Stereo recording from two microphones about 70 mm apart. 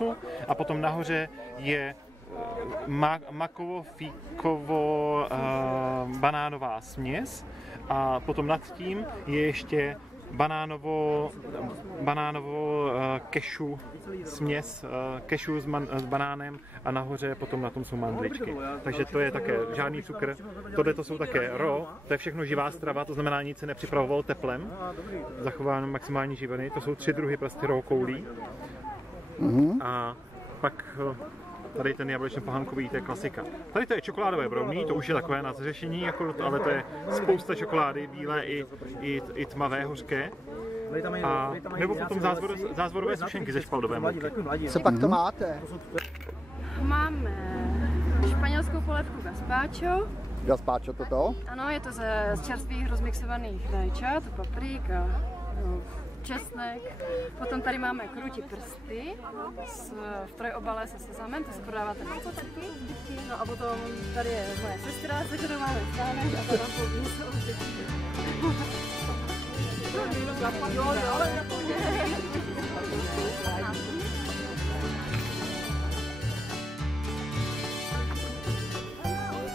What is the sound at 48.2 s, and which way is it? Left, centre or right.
Speech, centre.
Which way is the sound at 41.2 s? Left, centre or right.
Centre.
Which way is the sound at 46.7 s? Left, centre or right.
Centre.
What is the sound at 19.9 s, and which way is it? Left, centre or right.
A man's voice, right.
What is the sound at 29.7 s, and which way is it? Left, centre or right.
A man's voice, right.